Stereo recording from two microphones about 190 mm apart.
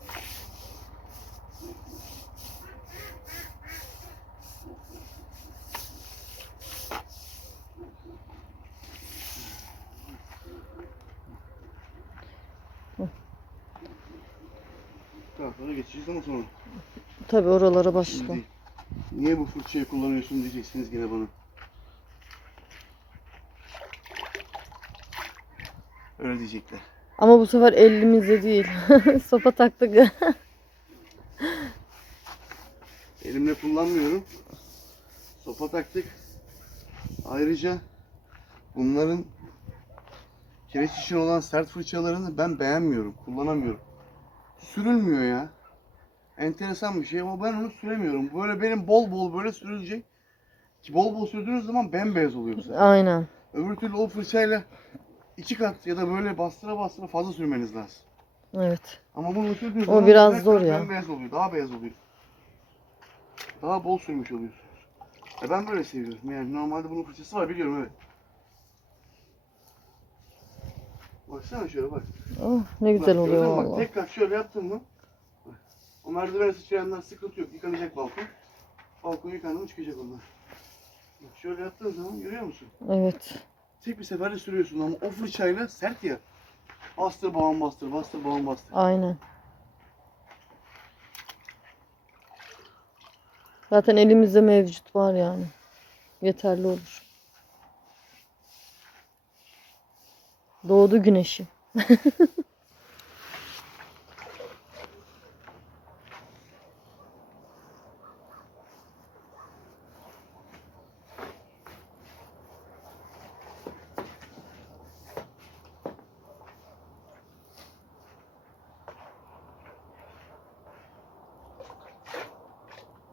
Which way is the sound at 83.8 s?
15° right (ahead or behind).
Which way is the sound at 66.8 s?
10° left (ahead or behind).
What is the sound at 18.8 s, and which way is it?
Speech, 20° left (ahead or behind).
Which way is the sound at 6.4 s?
5° left (ahead or behind).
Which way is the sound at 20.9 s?
15° left (ahead or behind).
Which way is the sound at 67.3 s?
Centre (ahead or behind).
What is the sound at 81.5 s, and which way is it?
Speech, 5° left (ahead or behind).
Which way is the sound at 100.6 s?
Centre (ahead or behind).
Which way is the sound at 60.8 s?
10° right (ahead or behind).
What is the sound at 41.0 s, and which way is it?
Speech, 15° left (ahead or behind).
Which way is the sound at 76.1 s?
5° right (ahead or behind).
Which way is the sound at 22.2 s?
Centre (ahead or behind).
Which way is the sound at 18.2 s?
35° left (ahead or behind).